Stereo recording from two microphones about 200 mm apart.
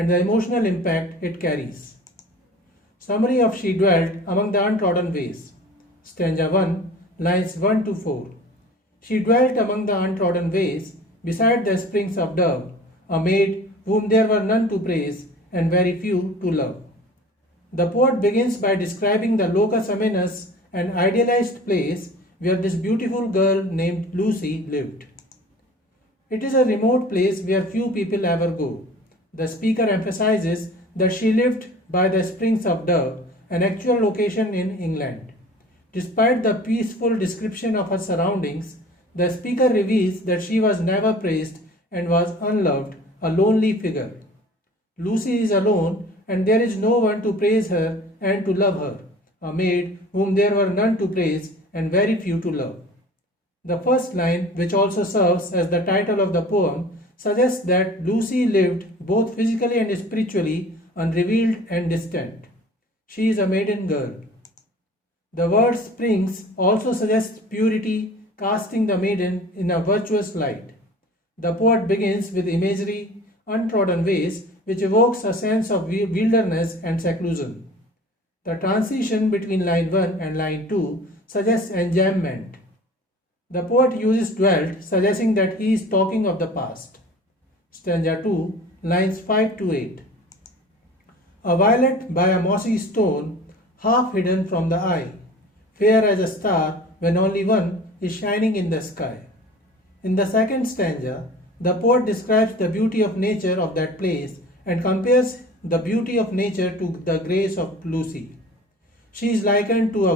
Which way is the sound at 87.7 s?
45° left (ahead or behind).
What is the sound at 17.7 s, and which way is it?
Speech, 45° left (ahead or behind).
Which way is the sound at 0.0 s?
45° left (ahead or behind).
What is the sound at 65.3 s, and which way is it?
Speech, 45° left (ahead or behind).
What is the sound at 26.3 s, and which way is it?
Speech, 45° left (ahead or behind).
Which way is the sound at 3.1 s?
45° left (ahead or behind).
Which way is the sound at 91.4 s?
45° left (ahead or behind).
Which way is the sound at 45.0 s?
45° left (ahead or behind).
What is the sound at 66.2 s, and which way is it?
Speech, 45° left (ahead or behind).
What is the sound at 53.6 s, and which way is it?
Speech, 45° left (ahead or behind).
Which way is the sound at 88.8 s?
45° left (ahead or behind).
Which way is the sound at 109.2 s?
45° left (ahead or behind).